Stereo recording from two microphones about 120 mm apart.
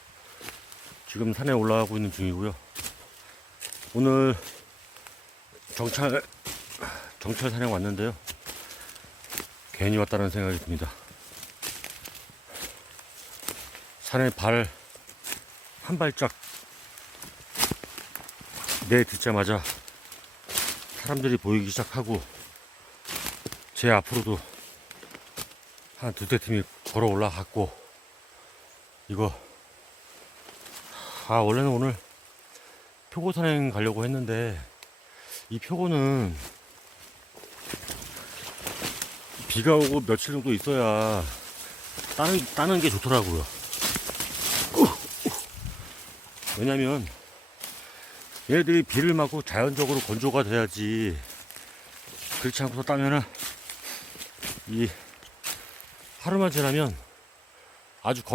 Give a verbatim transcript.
지금 산에 올라가고 있는 중이고요. 오늘 정찰 정찰 산행 왔는데요. 괜히 왔다는 생각이 듭니다. 산에 발 한 발짝 내딛자마자 사람들이 보이기 시작하고 제 앞으로도 한 두세 팀이 걸어 올라갔고, 이거 아 원래는 오늘 표고 산행 가려고 했는데 이 표고는 비가 오고 며칠 정도 있어야 따는, 따는 게 좋더라고요. 왜냐면 얘네들이 비를 맞고 자연적으로 건조가 돼야지, 그렇지 않고서 따면은 이 하루만 지나면 아주 검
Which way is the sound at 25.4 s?
10° left (ahead or behind).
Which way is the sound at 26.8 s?
Centre (ahead or behind).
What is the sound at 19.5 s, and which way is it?
Speech, 5° left (ahead or behind).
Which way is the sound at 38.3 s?
Centre (ahead or behind).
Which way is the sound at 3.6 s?
15° left (ahead or behind).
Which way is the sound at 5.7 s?
5° left (ahead or behind).